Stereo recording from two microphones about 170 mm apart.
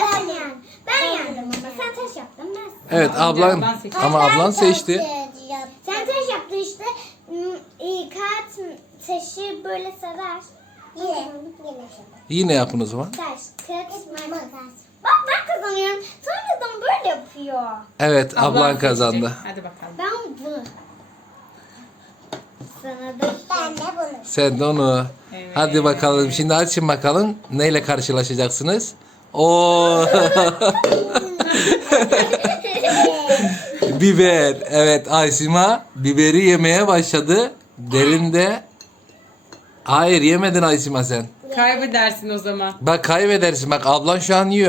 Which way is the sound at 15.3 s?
5° left (ahead or behind).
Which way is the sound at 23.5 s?
10° right (ahead or behind).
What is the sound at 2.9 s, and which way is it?
A child's voice, centre (ahead or behind).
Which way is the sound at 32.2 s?
Centre (ahead or behind).